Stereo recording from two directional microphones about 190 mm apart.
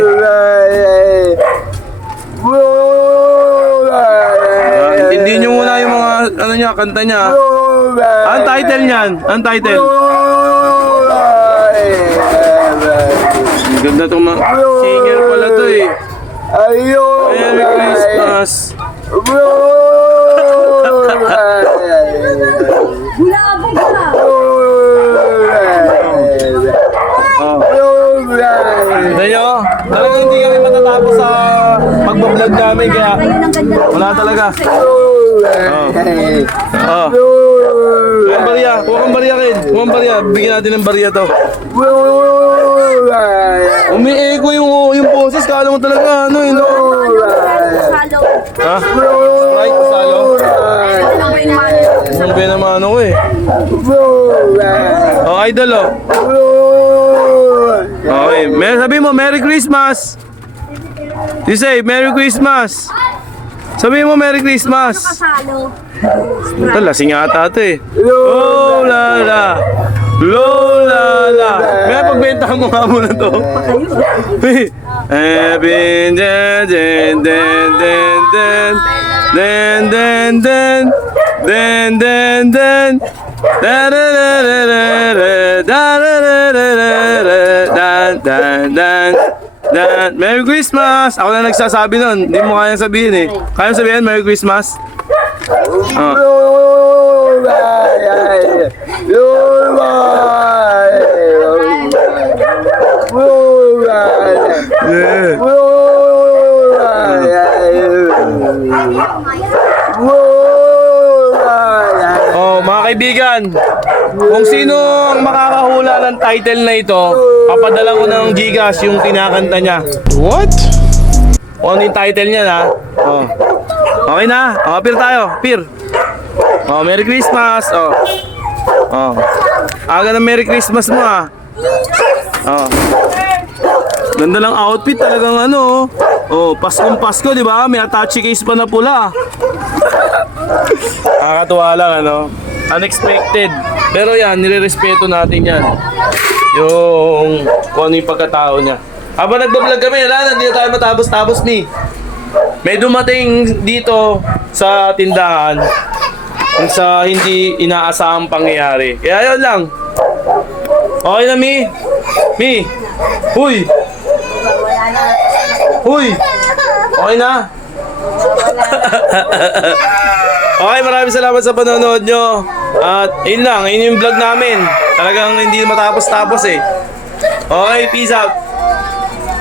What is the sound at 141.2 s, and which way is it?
Speech, 20° right (ahead or behind).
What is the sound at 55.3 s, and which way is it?
A man's voice, centre (ahead or behind).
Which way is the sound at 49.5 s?
25° left (ahead or behind).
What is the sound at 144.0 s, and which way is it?
Speech, 50° right (ahead or behind).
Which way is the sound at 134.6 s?
15° left (ahead or behind).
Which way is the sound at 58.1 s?
Centre (ahead or behind).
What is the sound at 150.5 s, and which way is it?
Speech, 20° right (ahead or behind).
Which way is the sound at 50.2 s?
20° right (ahead or behind).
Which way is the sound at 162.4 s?
5° right (ahead or behind).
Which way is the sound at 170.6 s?
5° right (ahead or behind).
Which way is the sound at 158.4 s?
10° right (ahead or behind).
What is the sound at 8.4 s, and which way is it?
Speech, 5° right (ahead or behind).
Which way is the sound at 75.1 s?
Centre (ahead or behind).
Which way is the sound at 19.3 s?
Centre (ahead or behind).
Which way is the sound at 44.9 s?
20° left (ahead or behind).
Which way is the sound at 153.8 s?
15° right (ahead or behind).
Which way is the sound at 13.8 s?
15° right (ahead or behind).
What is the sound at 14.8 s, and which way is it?
Howl, 10° right (ahead or behind).